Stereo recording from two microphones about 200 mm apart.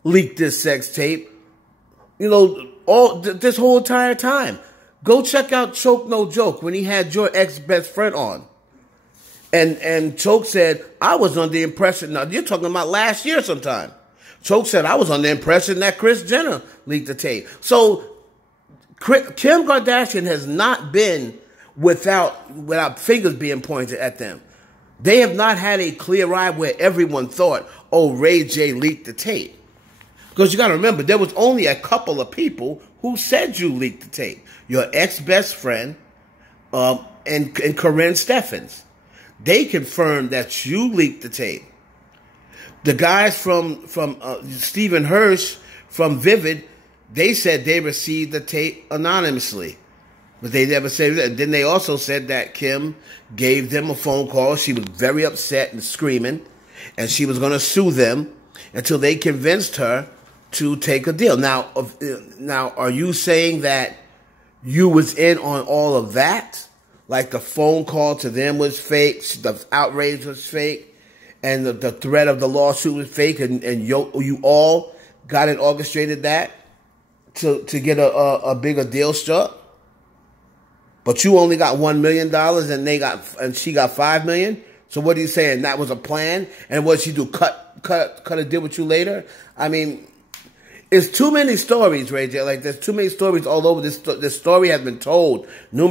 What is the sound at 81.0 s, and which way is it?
Speech, centre (ahead or behind).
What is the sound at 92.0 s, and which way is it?
Speech, centre (ahead or behind).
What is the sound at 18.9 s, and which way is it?
A man's voice, 5° right (ahead or behind).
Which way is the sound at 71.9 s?
10° right (ahead or behind).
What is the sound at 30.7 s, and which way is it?
Speech, 20° right (ahead or behind).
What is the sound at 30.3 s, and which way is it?
A man's voice, 30° right (ahead or behind).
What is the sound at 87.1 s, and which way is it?
Speech, 15° right (ahead or behind).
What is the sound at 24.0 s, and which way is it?
Speech, 5° right (ahead or behind).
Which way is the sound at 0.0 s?
5° left (ahead or behind).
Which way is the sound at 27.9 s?
15° right (ahead or behind).